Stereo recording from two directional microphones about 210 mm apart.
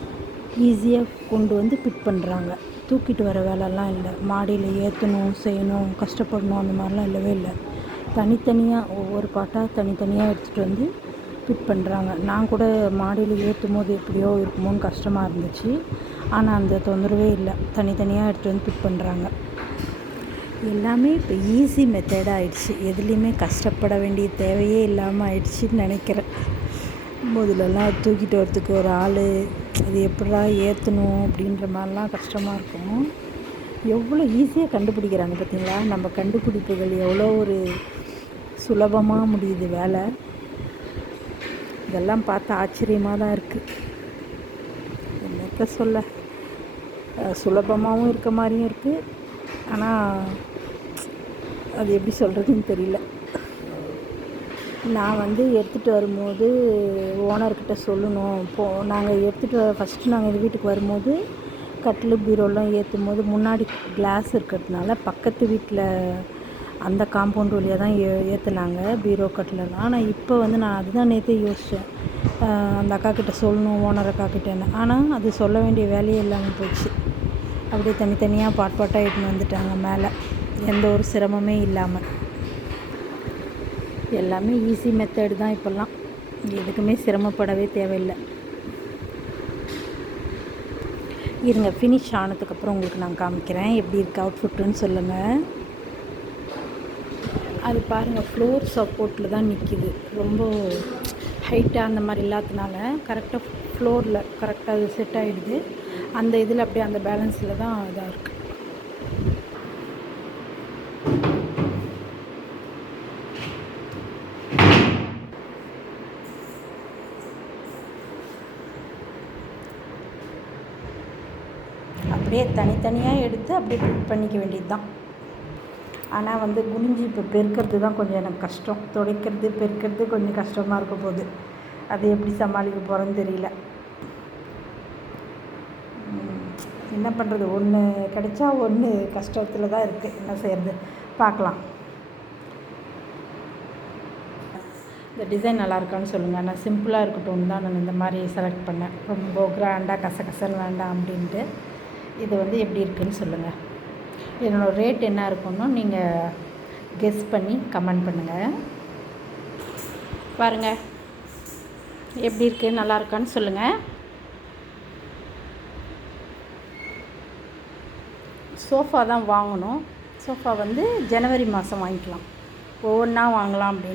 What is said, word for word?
ஈஸியாக கொண்டு வந்து ஃபிட் பண்ணுறாங்க. தூக்கிட்டு வர வேலைலாம் இல்லை, மாடியில் ஏற்றணும் செய்யணும் கஷ்டப்படணும் அந்த மாதிரிலாம் இல்லவே இல்லை. தனித்தனியாக ஒவ்வொரு பாட்டாக தனித்தனியாக எடுத்துகிட்டு வந்து ஃபிட் பண்ணுறாங்க. நான் கூட மாடியில் ஏற்றும் போது எப்படியோ இருக்குமோன்னு கஷ்டமாக இருந்துச்சு. ஆனால் அந்த தொந்தரவே இல்லை, தனித்தனியாக எடுத்துகிட்டு வந்து ஃபிட் பண்ணுறாங்க. எல்லாமே இப்போ ஈஸி மெத்தடாக ஆயிடுச்சு. எதுலேயுமே கஷ்டப்பட வேண்டிய தேவையே இல்லாமல் ஆயிடுச்சின்னு நினைக்கிறேன். முதலெல்லாம் தூக்கிட்டு வரத்துக்கு ஒரு ஆள், இது எப்படா ஏற்றணும் அப்படின்ற மாதிரிலாம் கஷ்டமாக இருக்கும். எவ்வளோ ஈஸியாக கண்டுபிடிக்கிறாங்க பார்த்தீங்களா? நம்ம கண்டுபிடிப்புகள் எவ்வளோ ஒரு சுலபமாக முடியுது வேலை. இதெல்லாம் பார்த்து ஆச்சரியமாக தான் இருக்குது. என்னத்த சொல்ல, சுலபமாகவும் இருக்க மாதிரியும் இருக்குது. ஆனால் அது எப்படி சொல்கிறதுன்னு தெரியல. நான் வந்து எடுத்துகிட்டு வரும்போது ஓனர்கிட்ட சொல்லணும். இப்போது நாங்கள் எடுத்துகிட்டு ஃபஸ்ட்டு நாங்கள் எங்கள் வீட்டுக்கு வரும்போது கட்டில் பீரோலாம் ஏற்றும் போது முன்னாடி கிளாஸ் இருக்கிறதுனால பக்கத்து வீட்டில் அந்த காம்பவுண்ட் வழியாக தான் ஏ ஏற்றுனாங்க பீரோ கட்டிலலாம். ஆனால் இப்போ வந்து நான் அதுதான் நேற்றே யோசித்தேன், அந்த அக்கா கிட்டே சொல்லணும் ஓனர் அக்கா கிட்டேன்னு. ஆனால் அது சொல்ல வேண்டிய வேலையே இல்லாமல் போச்சு. அப்படியே தனித்தனியாக பாட் பாட்டாக எடுத்துன்னு வந்துட்டாங்க மேலே, எந்த ஒரு சிரமமே இல்லாமல். எல்லாமே ஈஸி மெத்தடு தான் இப்போல்லாம், எதுக்குமே சிரமப்படவே தேவையில்லை. இருங்க, ஃபினிஷ் ஆனதுக்கப்புறம் உங்களுக்கு நான் காமிக்கிறேன் எப்படி இருக்குது அவுட்ஃபுட்டுன்னு சொல்லுங்கள். அது பாருங்கள், ஃப்ளோர் சப்போர்ட்டில் தான் நிற்கிது. ரொம்ப ஹைட்டாக அந்த மாதிரி இல்லாததுனால கரெக்டாக ஃப்ளோரில் கரெக்டாக அது செட் ஆகிடுது. அந்த இதில் அப்படியே அந்த பேலன்ஸில் தான் இதாக இருக்குது. அப்படியே தனித்தனியாக எடுத்து அப்படியே ஃபிட் பண்ணிக்க வேண்டியது தான். ஆனால் வந்து குனிஞ்சி இப்போ பெருக்கிறது தான் கொஞ்சம் எனக்கு கஷ்டம். துடைக்கிறது பெருக்கிறது கொஞ்சம் கஷ்டமாக இருக்க போகுது. அது எப்படி சமாளிக்க போகிறோன்னு தெரியல. என்ன பண்ணுறது, ஒன்று கிடைச்சா ஒன்று கஷ்டத்தில் தான் இருக்குது. என்ன செய்கிறது பார்க்கலாம். இந்த டிசைன் நல்லா இருக்கான்னு சொல்லுங்கள். நான் சிம்பிளாக இருக்கட்டும் தான் நான் இந்த மாதிரி செலக்ட் பண்ணேன். ரொம்ப கிராண்டாக கசகசல் வேண்டாம் அப்படின்ட்டு. இது வந்து எப்படி இருக்குதுன்னு சொல்லுங்கள். என்னோடய ரேட் என்ன இருக்குன்னு நீங்கள் கெஸ் பண்ணி கமெண்ட் பண்ணுங்கள். பாருங்கள் எப்படி இருக்குது, நல்லா இருக்கான்னு சொல்லுங்கள். சோஃபா தான் வாங்கணும். சோஃபா வந்து ஜனவரி மாதம் வாங்கிக்கலாம், ஒவ்வொன்றா வாங்கலாம் அப்படின்னு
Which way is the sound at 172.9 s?
5° left (ahead or behind).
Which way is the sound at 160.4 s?
5° left (ahead or behind).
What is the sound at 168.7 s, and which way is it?
Speech, 10° left (ahead or behind).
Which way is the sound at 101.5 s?
Centre (ahead or behind).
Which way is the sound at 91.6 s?
Centre (ahead or behind).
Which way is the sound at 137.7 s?
20° left (ahead or behind).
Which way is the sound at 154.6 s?
Centre (ahead or behind).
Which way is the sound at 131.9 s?
15° left (ahead or behind).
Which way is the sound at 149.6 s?
5° left (ahead or behind).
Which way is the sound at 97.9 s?
5° right (ahead or behind).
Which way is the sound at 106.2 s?
Centre (ahead or behind).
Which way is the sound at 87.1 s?
5° left (ahead or behind).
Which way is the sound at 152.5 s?
5° left (ahead or behind).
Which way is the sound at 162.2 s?
10° left (ahead or behind).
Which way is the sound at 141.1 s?
Centre (ahead or behind).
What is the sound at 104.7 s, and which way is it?
A woman's voice, 5° right (ahead or behind).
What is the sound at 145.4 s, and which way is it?
A woman's voice, 5° left (ahead or behind).